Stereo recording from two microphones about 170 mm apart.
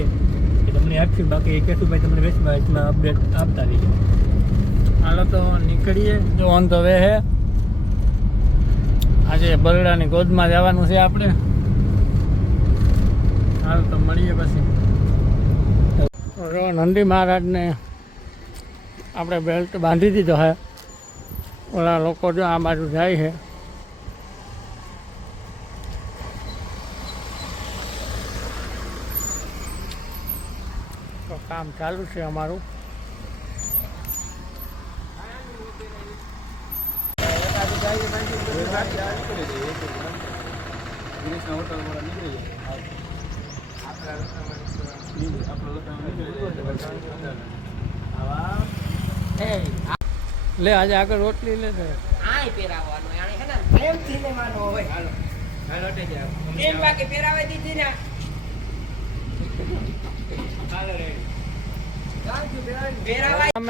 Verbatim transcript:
કે તમને આપશું, બાકી કેશુભાઈ તમને વેચમાં વેચમાં અપડેટ આપતા રહીએ. હાલો તો નીકળીએ. જો ઓન તો વે હે, આજે બરડાની ગોદમાં જવાનું છે આપણે. હાલ તો મળીએ પછી. નંદી મહારાજને આપણે બેલ્ટ બાંધી દીધો હે. ઓલા લોકો જો આ બાજુ જાય છે. તો કામ ચાલુ છે અમારું. લે આજે આગળ રોટલી લે છે. આય પહેરાવવાનો આને હે ને પ્રેમ થી ને માનો હોય. હાલો હાલો ટે જાવ કેમ બાકી પહેરાવે દીધી ને. હાલો રે ગાંજુ પહેરાવે પહેરાવા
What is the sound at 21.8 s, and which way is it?
Speech, 5° right (ahead or behind).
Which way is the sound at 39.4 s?
Centre (ahead or behind).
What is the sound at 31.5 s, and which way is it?
Speech, 5° left (ahead or behind).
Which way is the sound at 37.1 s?
30° left (ahead or behind).